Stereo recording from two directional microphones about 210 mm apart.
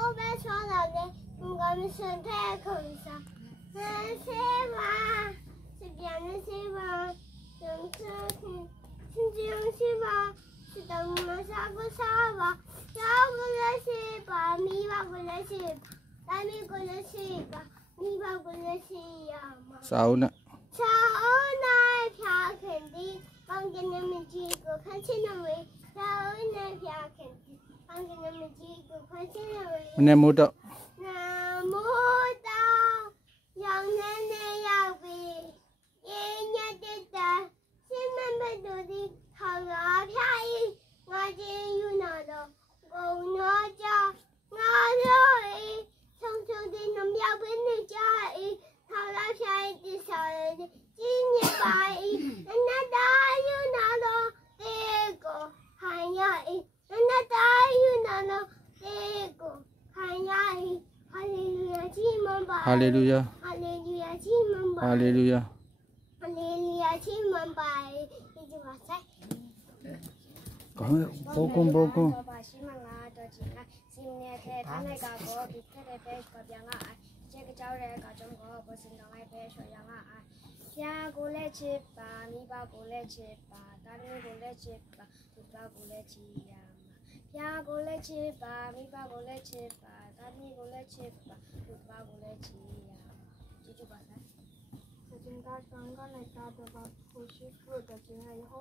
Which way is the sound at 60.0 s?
5° right (ahead or behind).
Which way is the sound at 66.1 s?
5° right (ahead or behind).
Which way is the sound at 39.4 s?
5° right (ahead or behind).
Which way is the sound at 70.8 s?
15° left (ahead or behind).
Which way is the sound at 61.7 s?
Centre (ahead or behind).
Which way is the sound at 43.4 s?
Centre (ahead or behind).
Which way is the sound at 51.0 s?
5° right (ahead or behind).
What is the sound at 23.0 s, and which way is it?
A child's voice, centre (ahead or behind).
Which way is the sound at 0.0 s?
Centre (ahead or behind).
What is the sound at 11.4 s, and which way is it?
Child singing, centre (ahead or behind).